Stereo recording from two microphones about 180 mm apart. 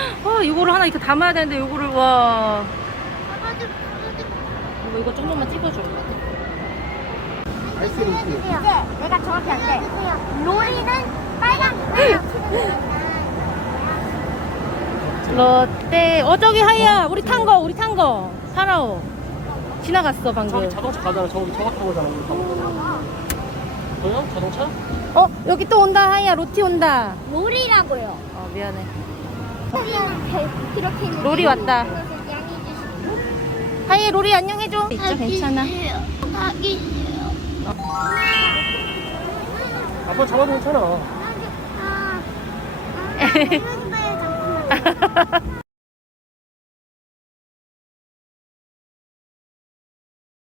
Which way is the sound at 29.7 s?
20° right (ahead or behind).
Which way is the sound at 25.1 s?
15° right (ahead or behind).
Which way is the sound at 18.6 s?
Centre (ahead or behind).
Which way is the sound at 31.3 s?
Centre (ahead or behind).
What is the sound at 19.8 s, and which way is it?
Speech, centre (ahead or behind).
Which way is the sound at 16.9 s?
Centre (ahead or behind).